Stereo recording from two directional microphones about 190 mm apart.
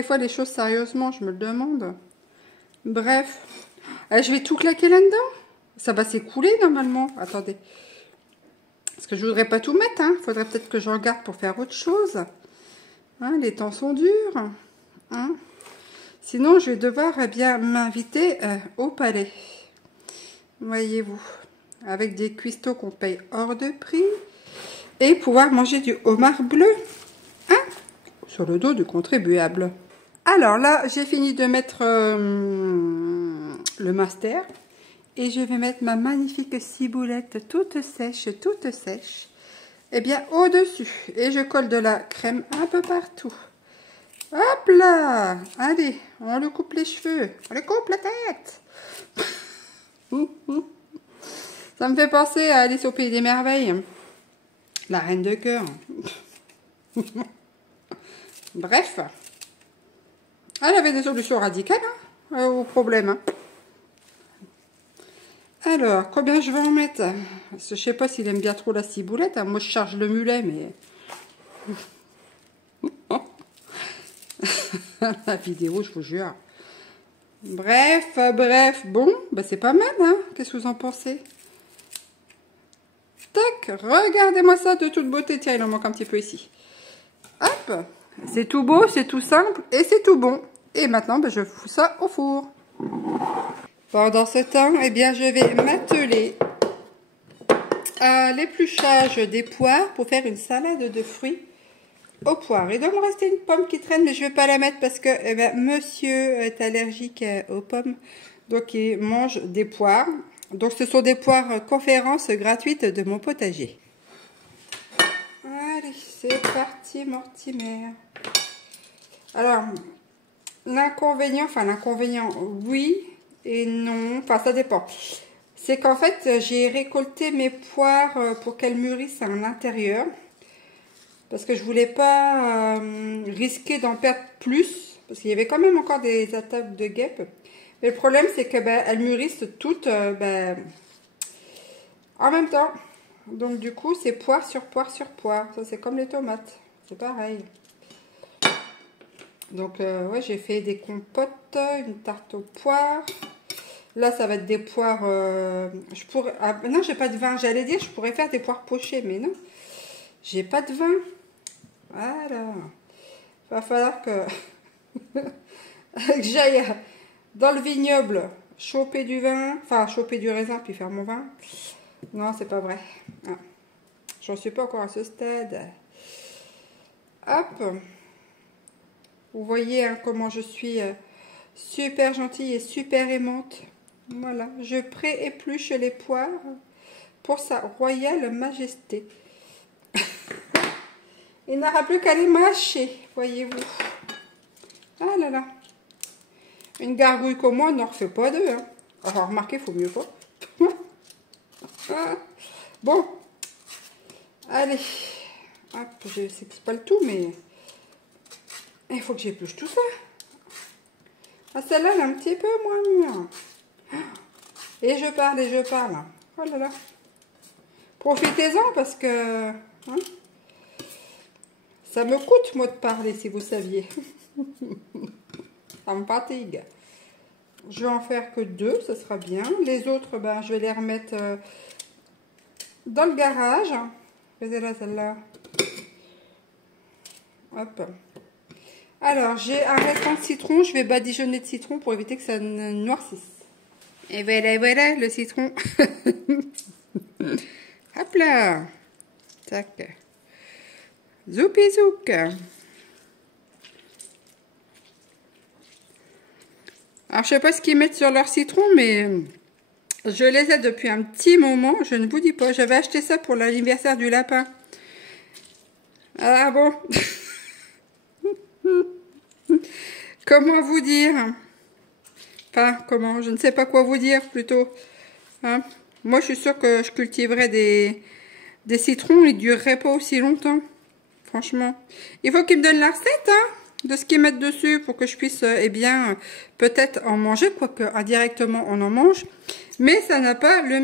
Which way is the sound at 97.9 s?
50° left (ahead or behind).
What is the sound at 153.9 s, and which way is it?
Speech, 50° left (ahead or behind).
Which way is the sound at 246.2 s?
55° left (ahead or behind).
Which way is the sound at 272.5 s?
60° left (ahead or behind).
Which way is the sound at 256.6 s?
60° left (ahead or behind).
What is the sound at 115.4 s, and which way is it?
Cutlery, 50° left (ahead or behind).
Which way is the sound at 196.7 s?
50° left (ahead or behind).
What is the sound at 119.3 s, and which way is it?
Speech, 50° left (ahead or behind).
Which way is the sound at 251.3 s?
60° left (ahead or behind).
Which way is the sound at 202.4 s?
50° left (ahead or behind).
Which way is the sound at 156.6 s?
45° left (ahead or behind).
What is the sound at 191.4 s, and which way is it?
Speech, 35° left (ahead or behind).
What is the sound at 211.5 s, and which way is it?
Speech, 45° left (ahead or behind).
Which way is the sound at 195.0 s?
50° left (ahead or behind).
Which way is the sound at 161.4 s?
50° left (ahead or behind).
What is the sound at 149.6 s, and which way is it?
Speech, 45° left (ahead or behind).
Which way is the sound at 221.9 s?
45° left (ahead or behind).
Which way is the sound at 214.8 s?
45° left (ahead or behind).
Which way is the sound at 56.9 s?
35° left (ahead or behind).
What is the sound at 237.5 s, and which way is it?
Speech, 45° left (ahead or behind).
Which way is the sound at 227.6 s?
45° left (ahead or behind).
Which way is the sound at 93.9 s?
45° left (ahead or behind).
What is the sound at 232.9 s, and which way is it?
Speech, 50° left (ahead or behind).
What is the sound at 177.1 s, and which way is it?
A woman's voice, 50° left (ahead or behind).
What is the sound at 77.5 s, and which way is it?
Speech, 35° left (ahead or behind).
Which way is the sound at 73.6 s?
30° left (ahead or behind).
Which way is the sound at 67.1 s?
30° left (ahead or behind).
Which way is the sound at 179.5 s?
50° left (ahead or behind).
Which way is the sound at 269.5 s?
55° left (ahead or behind).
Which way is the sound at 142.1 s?
45° left (ahead or behind).